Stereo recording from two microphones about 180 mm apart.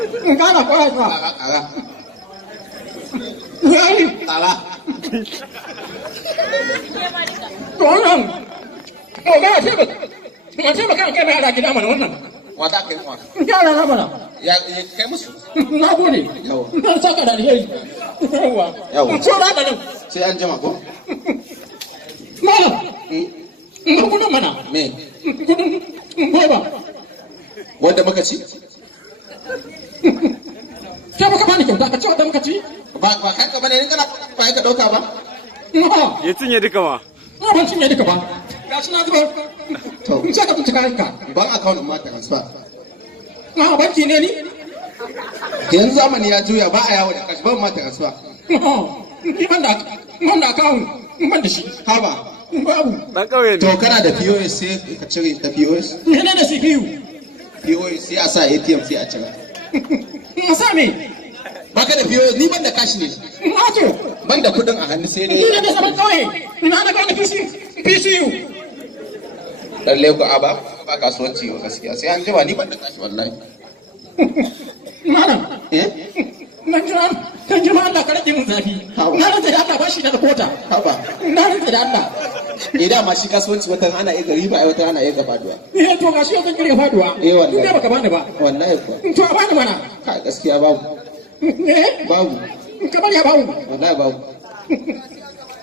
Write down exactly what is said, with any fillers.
Nggak apa apa. Kagak. Ini salah. Tolong. Oh, enggak sih. Enggak sih makan kena lagi nama nona. Wadah ke mana? Enggak ada nama. Ya, kemus. Enggak boleh. Enggak saka dari ini. Wah. Ya. Sudah ada. Si anjing aku. Mana? Mana mana? Nih. Mana? Wanda makaci? Siapa kemana kau? Tak kacau tak makaci? Bahkan kemana ini kan pakai kedok apa? Nah. Itu nyedi kemana? Apa sih nyedi kemana? Kasih nanti baru. Tahu. Siapa tu cakap ikan? Bang akaun emak dengan sebab. Nah, apa sih ini? Yang zaman ni aja ya, bah ayah udah kasih bang emak dengan sebab. Nah, di mana? Mana akaun? Mana sih? Apa? Babu. Tak kau ini. Tahu kan ada P O S sih? Kacau kita P O S. Mana ada sih P O? P O S sih asal A T M sih aja. Asal ni? Baka da biyo ni ban da cash ne. Wato ban da kudin a hannu sai ne. Ni da saban kawai. Ina da kana P C U. Lalle ko aba ba kasuwanci ba gaskiya sai an jima ni ban da cash wallahi. Mana? Eh? Nan jira, kan jira Allah ka rage mun zafi. Na rantsa da Allah bashi da kota. Haba. Na rantsa da Allah. Idan ma shi kasuwanci wata ana iya riba ai wata ana iya faduwa. Eh to gashi yau kan kire faduwa. Eh wallahi. Ni baka bani ba. Wallahi ko. To a bani mana. Ka gaskiya babu. Eh? Babu. Kamar ya babu. Wallahi babu.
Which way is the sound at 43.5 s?
55° right (ahead or behind).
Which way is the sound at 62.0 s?
55° right (ahead or behind).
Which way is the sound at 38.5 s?
60° left (ahead or behind).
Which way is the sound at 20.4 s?
25° left (ahead or behind).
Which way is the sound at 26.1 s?
60° right (ahead or behind).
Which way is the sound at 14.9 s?
70° right (ahead or behind).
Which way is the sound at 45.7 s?
60° right (ahead or behind).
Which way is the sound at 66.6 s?
25° left (ahead or behind).